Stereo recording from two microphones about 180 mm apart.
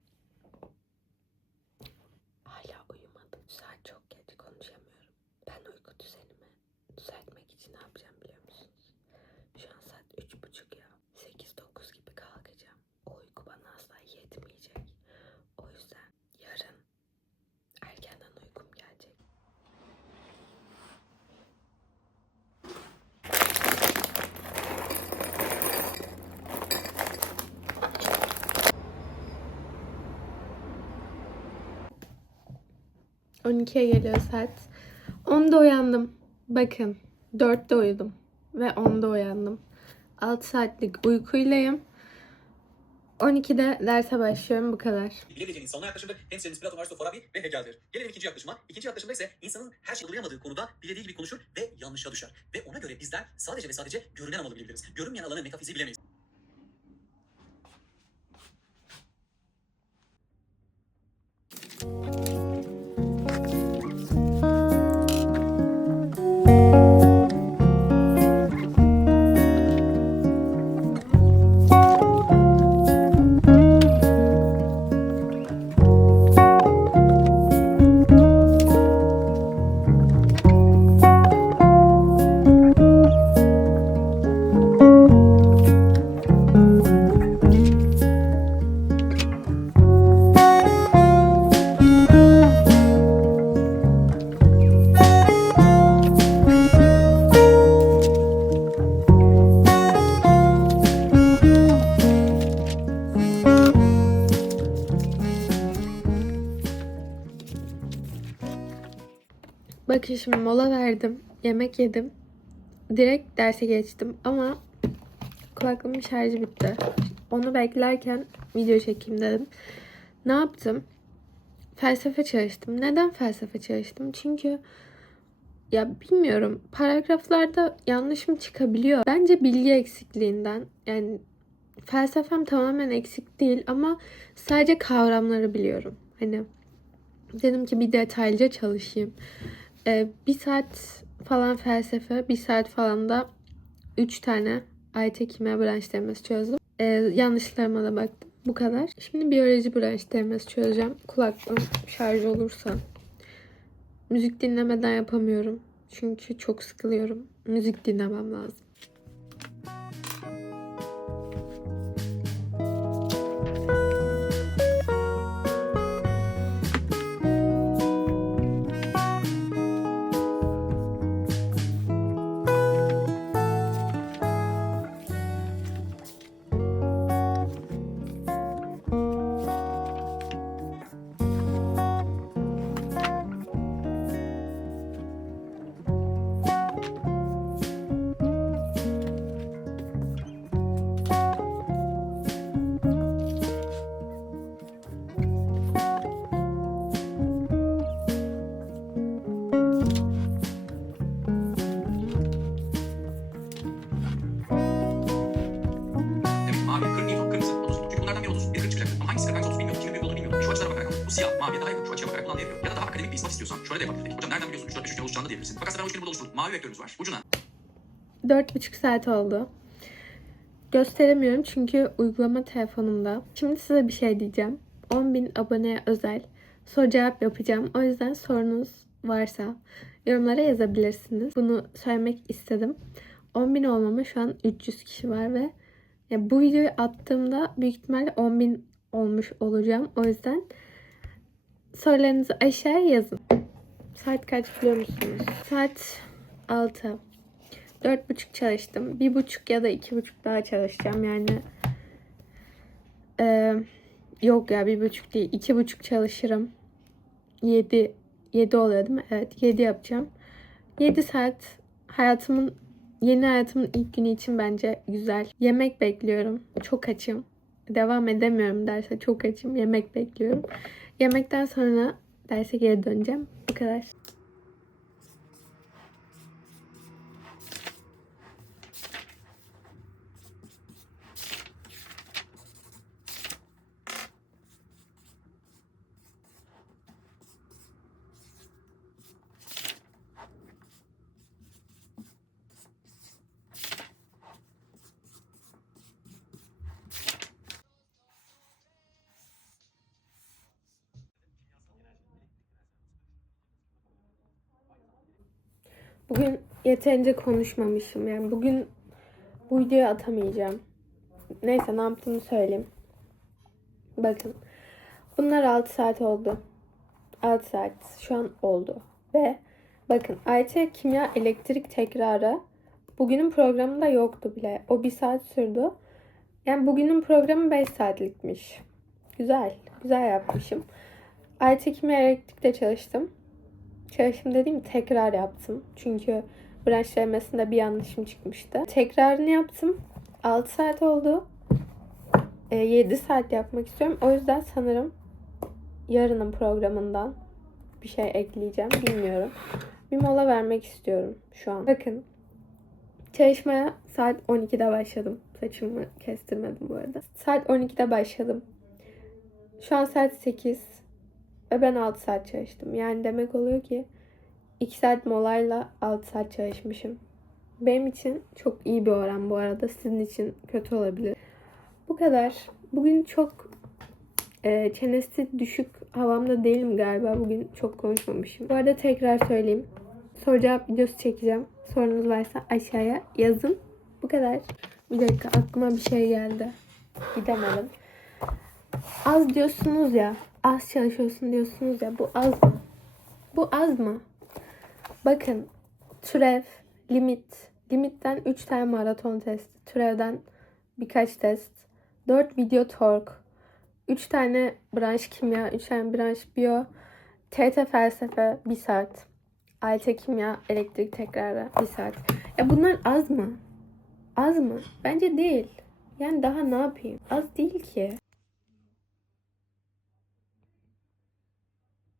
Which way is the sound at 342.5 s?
5° left (ahead or behind).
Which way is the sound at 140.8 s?
5° left (ahead or behind).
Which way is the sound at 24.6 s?
5° left (ahead or behind).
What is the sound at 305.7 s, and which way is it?
A woman's voice, 10° left (ahead or behind).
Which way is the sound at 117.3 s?
10° left (ahead or behind).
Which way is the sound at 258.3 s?
5° left (ahead or behind).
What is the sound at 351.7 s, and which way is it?
A woman's voice, 5° left (ahead or behind).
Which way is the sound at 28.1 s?
10° right (ahead or behind).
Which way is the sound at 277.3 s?
5° right (ahead or behind).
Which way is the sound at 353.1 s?
5° left (ahead or behind).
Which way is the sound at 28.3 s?
15° right (ahead or behind).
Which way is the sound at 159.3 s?
Centre (ahead or behind).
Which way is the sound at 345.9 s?
5° left (ahead or behind).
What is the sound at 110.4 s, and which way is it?
Speech, 5° left (ahead or behind).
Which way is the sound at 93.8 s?
Centre (ahead or behind).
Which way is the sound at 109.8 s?
5° left (ahead or behind).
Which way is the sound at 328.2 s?
5° left (ahead or behind).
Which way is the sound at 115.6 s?
10° left (ahead or behind).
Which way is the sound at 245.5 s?
5° left (ahead or behind).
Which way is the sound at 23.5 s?
Centre (ahead or behind).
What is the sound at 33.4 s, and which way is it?
A woman's voice, centre (ahead or behind).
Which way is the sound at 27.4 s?
25° right (ahead or behind).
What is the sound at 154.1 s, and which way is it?
Speech, centre (ahead or behind).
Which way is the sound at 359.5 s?
5° left (ahead or behind).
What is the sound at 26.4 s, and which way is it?
Clink, 5° left (ahead or behind).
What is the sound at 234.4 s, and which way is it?
Speech, 5° left (ahead or behind).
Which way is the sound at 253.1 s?
5° left (ahead or behind).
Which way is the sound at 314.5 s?
5° left (ahead or behind).